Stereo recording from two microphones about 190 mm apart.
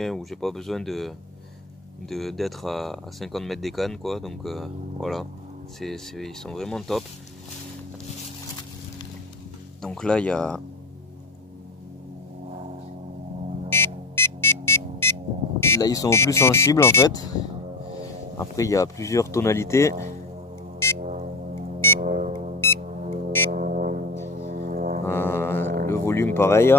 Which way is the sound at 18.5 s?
15° left (ahead or behind).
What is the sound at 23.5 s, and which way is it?
Music, 40° right (ahead or behind).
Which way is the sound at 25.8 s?
15° left (ahead or behind).